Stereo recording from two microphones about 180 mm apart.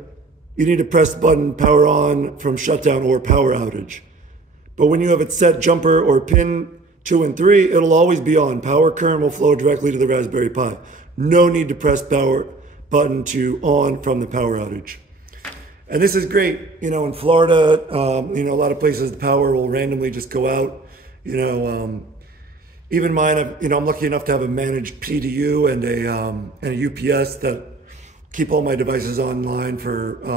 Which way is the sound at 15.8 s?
55° right (ahead or behind).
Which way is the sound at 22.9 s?
50° right (ahead or behind).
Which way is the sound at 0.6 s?
45° right (ahead or behind).